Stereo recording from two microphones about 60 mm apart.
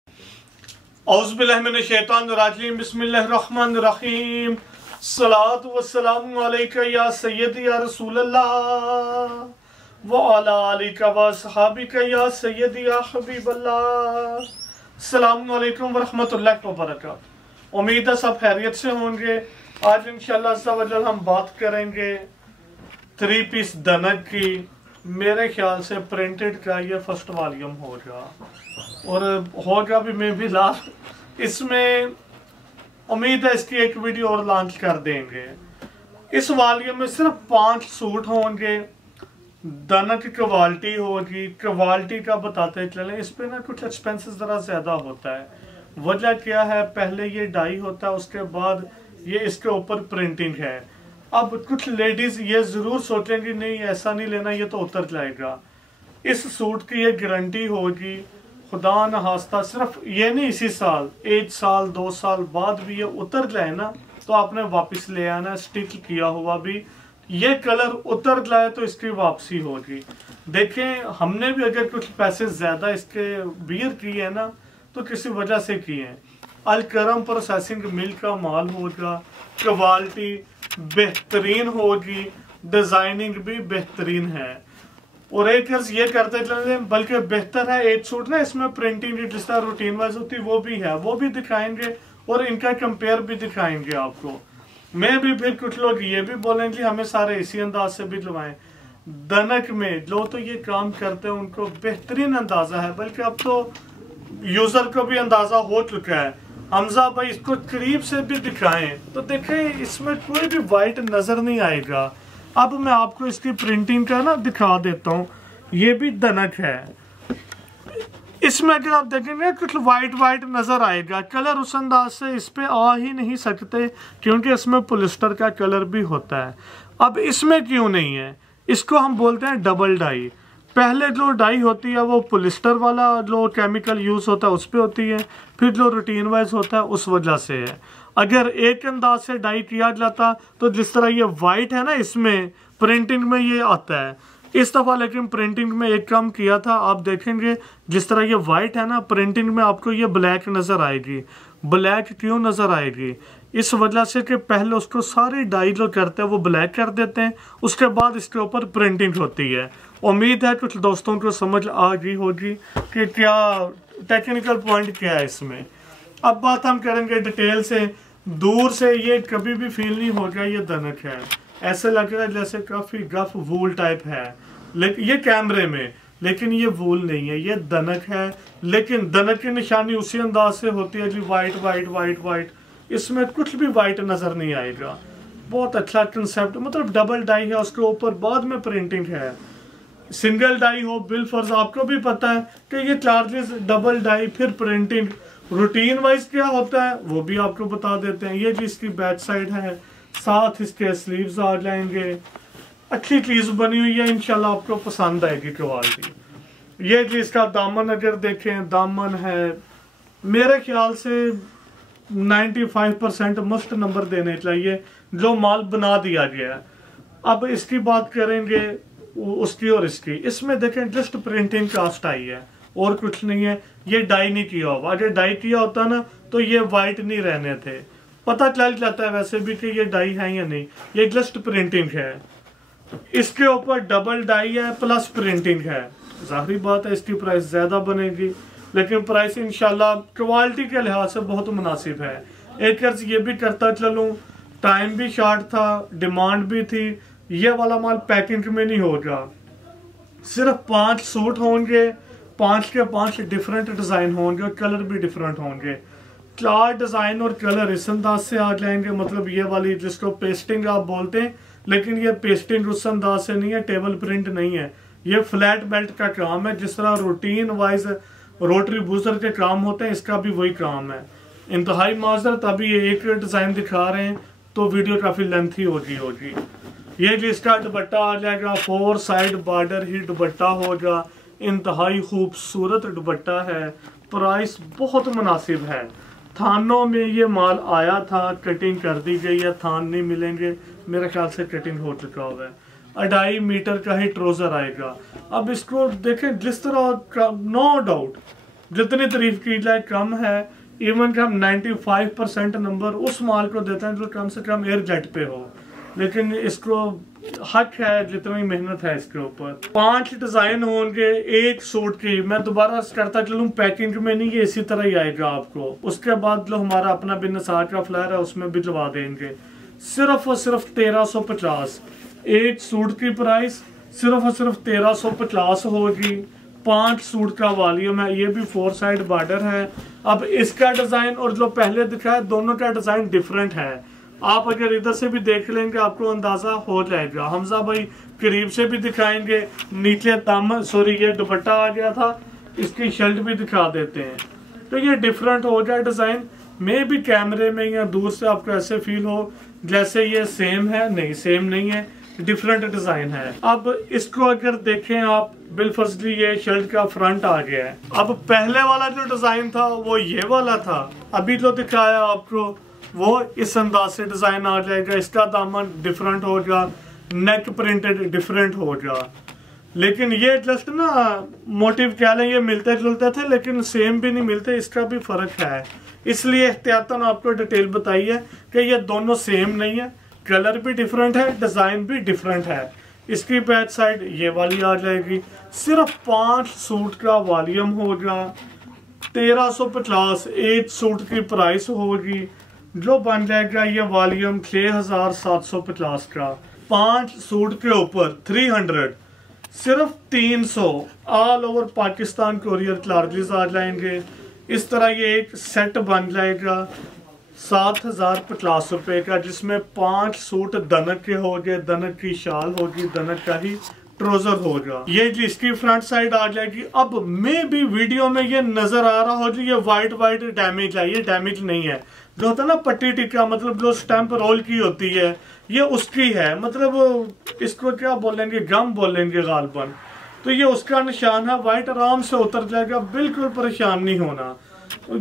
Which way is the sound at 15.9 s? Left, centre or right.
Centre.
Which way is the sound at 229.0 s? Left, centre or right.
Centre.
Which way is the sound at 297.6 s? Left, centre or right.
Centre.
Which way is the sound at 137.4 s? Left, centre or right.
Centre.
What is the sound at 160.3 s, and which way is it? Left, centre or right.
Speech, centre.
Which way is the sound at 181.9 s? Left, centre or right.
Right.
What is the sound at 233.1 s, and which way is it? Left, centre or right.
Speech, centre.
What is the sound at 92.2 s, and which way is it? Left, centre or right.
A man's voice, centre.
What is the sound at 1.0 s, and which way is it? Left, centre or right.
A man's voice, centre.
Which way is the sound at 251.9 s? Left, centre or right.
Centre.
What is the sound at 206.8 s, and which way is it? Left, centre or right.
A man's voice, centre.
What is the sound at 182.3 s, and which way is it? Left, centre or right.
Speech, centre.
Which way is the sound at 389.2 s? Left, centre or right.
Centre.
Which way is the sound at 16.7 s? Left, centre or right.
Centre.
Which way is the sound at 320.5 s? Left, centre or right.
Centre.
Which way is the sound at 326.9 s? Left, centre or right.
Centre.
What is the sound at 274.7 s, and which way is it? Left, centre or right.
A man's voice, centre.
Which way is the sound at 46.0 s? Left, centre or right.
Centre.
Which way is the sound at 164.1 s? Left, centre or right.
Centre.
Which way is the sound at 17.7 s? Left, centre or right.
Centre.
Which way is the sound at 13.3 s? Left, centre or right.
Centre.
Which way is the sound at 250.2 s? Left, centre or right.
Centre.